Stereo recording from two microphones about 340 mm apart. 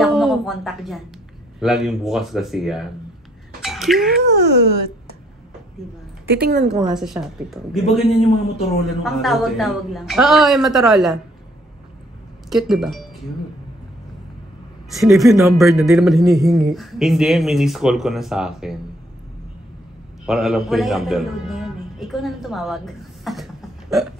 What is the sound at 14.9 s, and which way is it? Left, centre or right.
A man's voice, centre.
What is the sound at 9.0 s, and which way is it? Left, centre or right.
A woman's voice, centre.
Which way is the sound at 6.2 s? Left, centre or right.
Right.